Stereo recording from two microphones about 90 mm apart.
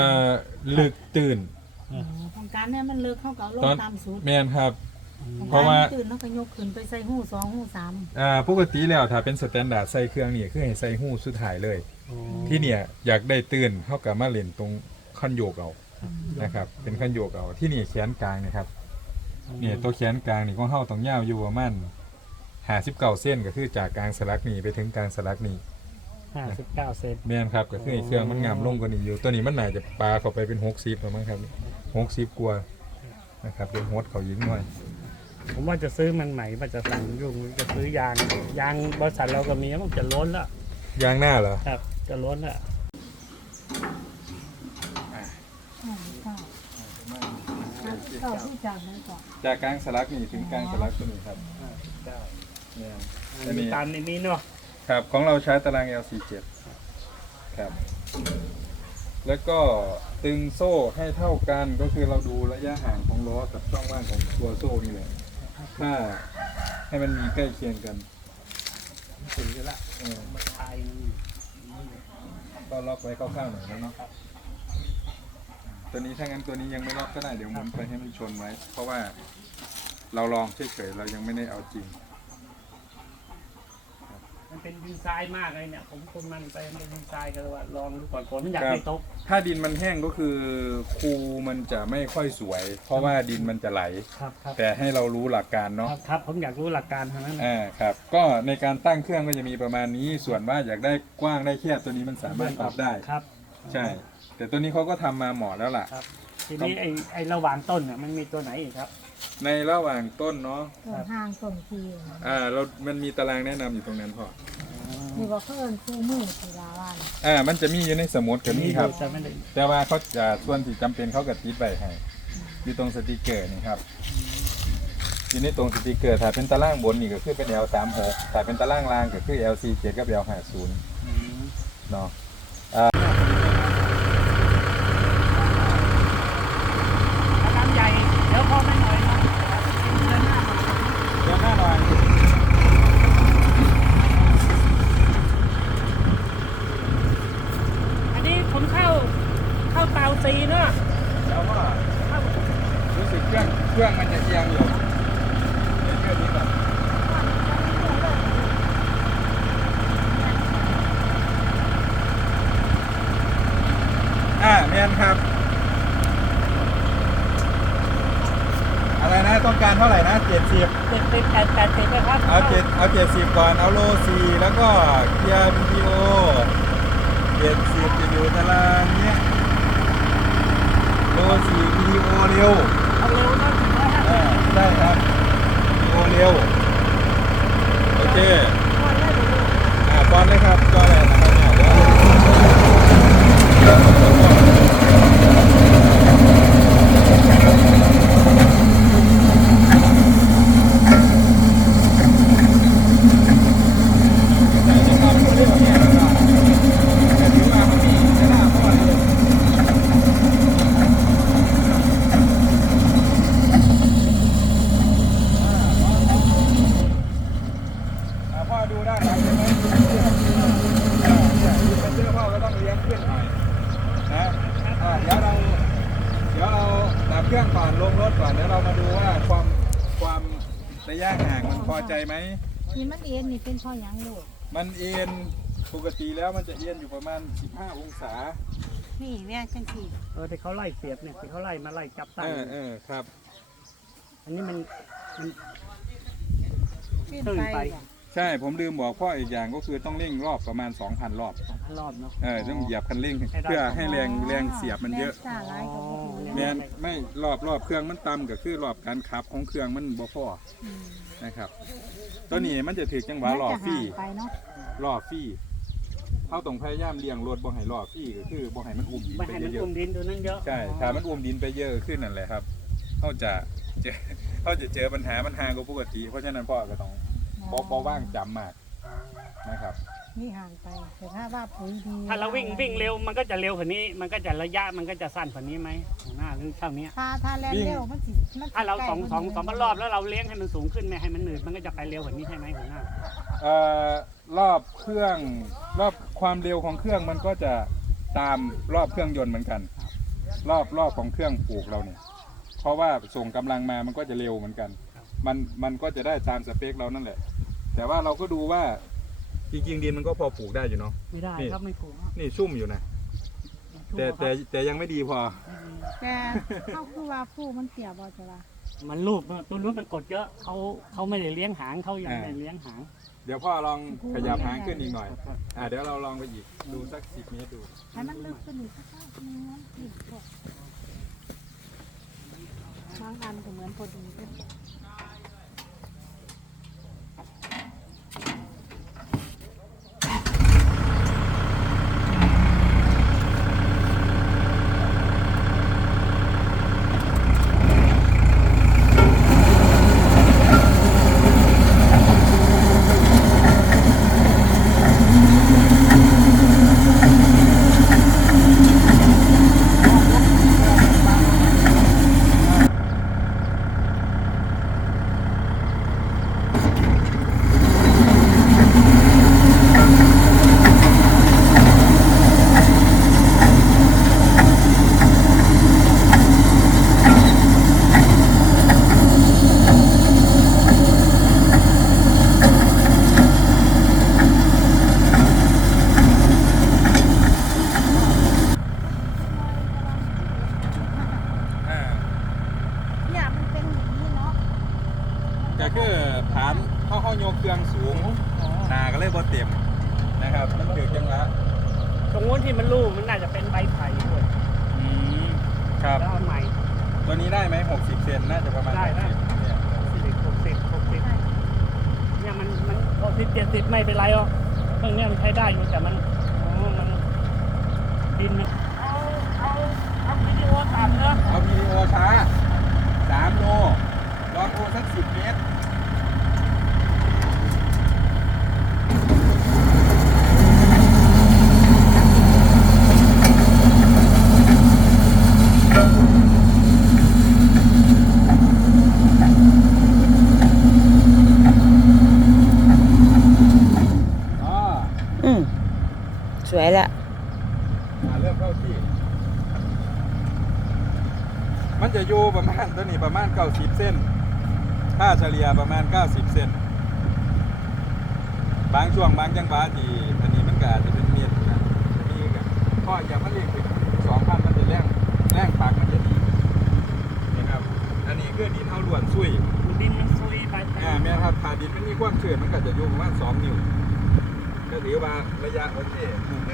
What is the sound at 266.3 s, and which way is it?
Speech, 35° right (ahead or behind).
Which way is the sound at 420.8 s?
40° right (ahead or behind).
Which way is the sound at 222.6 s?
15° right (ahead or behind).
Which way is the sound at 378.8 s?
20° right (ahead or behind).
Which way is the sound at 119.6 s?
35° right (ahead or behind).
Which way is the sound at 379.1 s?
60° right (ahead or behind).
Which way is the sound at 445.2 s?
60° right (ahead or behind).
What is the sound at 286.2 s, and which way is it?
Speech, 10° right (ahead or behind).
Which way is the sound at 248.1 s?
30° right (ahead or behind).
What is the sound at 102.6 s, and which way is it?
Speech, 15° right (ahead or behind).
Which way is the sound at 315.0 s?
40° right (ahead or behind).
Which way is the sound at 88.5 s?
20° right (ahead or behind).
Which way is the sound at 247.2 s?
10° right (ahead or behind).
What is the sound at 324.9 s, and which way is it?
Speech, 50° right (ahead or behind).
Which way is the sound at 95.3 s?
20° right (ahead or behind).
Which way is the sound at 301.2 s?
40° right (ahead or behind).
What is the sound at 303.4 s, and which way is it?
A man's voice, 45° right (ahead or behind).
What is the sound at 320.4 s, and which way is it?
Speech, 45° right (ahead or behind).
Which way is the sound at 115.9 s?
55° left (ahead or behind).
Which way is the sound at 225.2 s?
15° right (ahead or behind).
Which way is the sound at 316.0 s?
30° right (ahead or behind).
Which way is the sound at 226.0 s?
30° right (ahead or behind).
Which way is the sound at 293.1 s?
5° right (ahead or behind).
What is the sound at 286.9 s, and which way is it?
Speech, 40° right (ahead or behind).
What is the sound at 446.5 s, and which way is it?
Vehicle, 40° right (ahead or behind).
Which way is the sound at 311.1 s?
65° right (ahead or behind).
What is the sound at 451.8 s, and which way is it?
Vehicle, 25° right (ahead or behind).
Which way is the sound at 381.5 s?
25° right (ahead or behind).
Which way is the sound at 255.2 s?
15° right (ahead or behind).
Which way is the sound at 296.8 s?
30° right (ahead or behind).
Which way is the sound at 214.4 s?
70° right (ahead or behind).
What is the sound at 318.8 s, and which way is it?
Speech, 55° right (ahead or behind).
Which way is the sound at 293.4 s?
30° right (ahead or behind).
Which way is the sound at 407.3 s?
10° right (ahead or behind).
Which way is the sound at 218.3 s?
30° right (ahead or behind).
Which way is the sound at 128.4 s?
25° right (ahead or behind).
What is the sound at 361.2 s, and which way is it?
Vehicle, 20° right (ahead or behind).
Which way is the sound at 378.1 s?
25° right (ahead or behind).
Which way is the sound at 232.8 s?
55° right (ahead or behind).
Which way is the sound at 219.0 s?
5° right (ahead or behind).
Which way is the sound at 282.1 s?
10° right (ahead or behind).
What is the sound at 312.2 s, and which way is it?
Speech, 25° right (ahead or behind).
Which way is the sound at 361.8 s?
Centre (ahead or behind).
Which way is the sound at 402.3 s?
25° right (ahead or behind).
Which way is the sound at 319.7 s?
20° right (ahead or behind).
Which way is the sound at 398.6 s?
20° right (ahead or behind).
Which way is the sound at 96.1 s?
25° right (ahead or behind).